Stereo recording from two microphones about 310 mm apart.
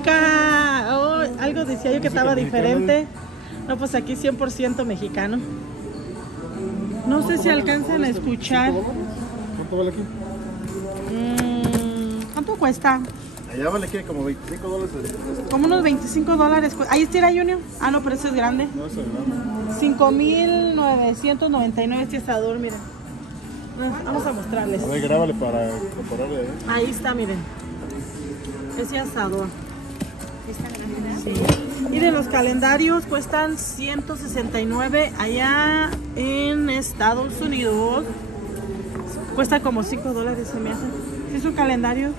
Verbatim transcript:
Oh, algo decía yo que estaba diferente. No, pues aquí cien por ciento mexicano. No sé si alcanzan a escuchar. ¿Cuánto vale aquí? Mm, ¿Cuánto cuesta? Allá vale que como veinticinco dólares. Como unos veinticinco dólares. Ahí está Junior. Ah, no, pero ese es grande. No, ese es grande. cinco mil novecientos noventa y nueve este asador, miren. Vamos a mostrarles. A ver, grábale para compararle ahí. Ahí está, miren. Ese asador. Sí. Y de los calendarios cuestan ciento sesenta y nueve allá en Estados Unidos. Cuesta como cinco dólares, se me hace. Es un calendario.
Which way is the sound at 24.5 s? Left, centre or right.
Centre.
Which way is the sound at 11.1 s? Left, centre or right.
Centre.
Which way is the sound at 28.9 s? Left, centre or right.
Centre.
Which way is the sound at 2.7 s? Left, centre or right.
Centre.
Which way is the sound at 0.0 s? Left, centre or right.
Centre.